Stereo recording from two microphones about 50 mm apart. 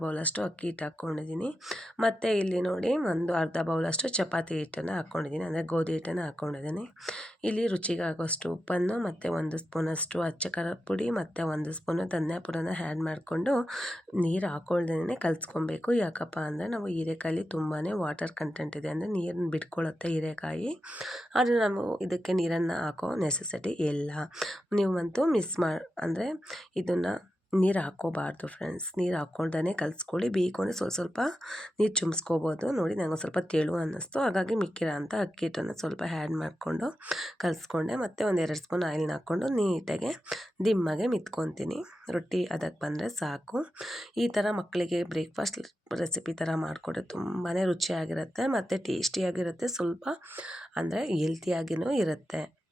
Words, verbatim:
ಬೌಲಷ್ಟು ಅಕ್ಕಿ ಹಿಟ್ಟು ಹಾಕ್ಕೊಂಡಿದ್ದೀನಿ. ಮತ್ತು ಇಲ್ಲಿ ನೋಡಿ ಒಂದು ಅರ್ಧ ಬೌಲಷ್ಟು ಚಪಾತಿ ಹಿಟ್ಟನ್ನು ಹಾಕ್ಕೊಂಡಿದ್ದೀನಿ, ಅಂದರೆ ಗೋಧಿ ಹಿಟ್ಟನ್ನು ಹಾಕ್ಕೊಂಡಿದ್ದೀನಿ. ಇಲ್ಲಿ ರುಚಿಗೆ ಆಗೋಷ್ಟು ಉಪ್ಪನ್ನು ಮತ್ತು ಒಂದು ಸ್ಪೂನಷ್ಟು ಅಚ್ಚ ಖಾರದ ಪುಡಿ ಮತ್ತು ಒಂದು ಸ್ಪೂನು ಧನಿಯಾ ಪುಡಿನ ಆ್ಯಡ್ ಮಾಡಿಕೊಂಡು ನೀರು ಹಾಕ್ಕೊಳ್ದೇ ಕಲಿಸ್ಕೊಬೇಕು. ಯಾಕಪ್ಪ ಅಂದರೆ ನಾವು ಹೀರೆಕಾಯಿ ತುಂಬಾ ವಾಟರ್ ಕಂಟೆಂಟ್ ಇದೆ, ಅಂದರೆ ನೀರನ್ನು ಬಿಟ್ಕೊಳ್ಳುತ್ತೆ ಹೀರೆಕಾಯಿ. ಆದರೆ ನಾವು ಇದಕ್ಕೆ ನೀರನ್ನು ಹಾಕೋ ನೆಸೆಸಿಟಿ ಇಲ್ಲ. ನೀವು ಅಂತೂ ಮಿಸ್ ಮಾಡಿ ಅಂದರೆ ಇದನ್ನು ನೀರು ಹಾಕ್ಕೋಬಾರ್ದು ಫ್ರೆಂಡ್ಸ್. ನೀರು ಹಾಕ್ಕೊಳ್ದೇ ಕಲಿಸ್ಕೊಳ್ಳಿ. ಬೇಕು ಅಂದರೆ ಸ್ವಲ್ಪ ಸ್ವಲ್ಪ ನೀರು ಚುಮ್ಸ್ಕೋಬೋದು. ನೋಡಿ ನನಗೆ ಸ್ವಲ್ಪ ತೆಳು ಅನ್ನಿಸ್ತು, ಹಾಗಾಗಿ ಮಿಕ್ಕಿರೋ ಅಂತ ಅಕ್ಕಿ ಹಿಟ್ಟನ್ನು ಸ್ವಲ್ಪ ಆ್ಯಡ್ ಮಾಡಿಕೊಂಡು ಕಲಿಸ್ಕೊಂಡೆ. ಮತ್ತು ಒಂದು ಎರಡು ಸ್ಪೂನ್ ಆಯಿಲ್ನ ಹಾಕ್ಕೊಂಡು ನೀಟಾಗೆ ದಿಮ್ಮಾಗೆ ಮಿತ್ಕೊತೀನಿ. ರೊಟ್ಟಿ ಅದಕ್ಕೆ ಬಂದರೆ ಸಾಕು. ಈ ಥರ ಮಕ್ಕಳಿಗೆ ಬ್ರೇಕ್ಫಾಸ್ಟ್ ರೆಸಿಪಿ ಥರ ಮಾಡಿಕೊಟ್ರೆ ತುಂಬಾ ರುಚಿಯಾಗಿರುತ್ತೆ ಮತ್ತು ಟೇಸ್ಟಿಯಾಗಿರುತ್ತೆ, ಸ್ವಲ್ಪ ಅಂದರೆ ಹೆಲ್ತಿಯಾಗಿಯೂ ಇರುತ್ತೆ.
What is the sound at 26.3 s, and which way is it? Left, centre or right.
Speech, centre.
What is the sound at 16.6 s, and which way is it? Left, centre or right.
Speech, centre.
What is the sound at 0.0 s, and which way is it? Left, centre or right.
Speech, left.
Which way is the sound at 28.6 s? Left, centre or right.
Centre.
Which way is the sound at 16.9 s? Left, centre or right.
Left.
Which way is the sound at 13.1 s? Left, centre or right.
Centre.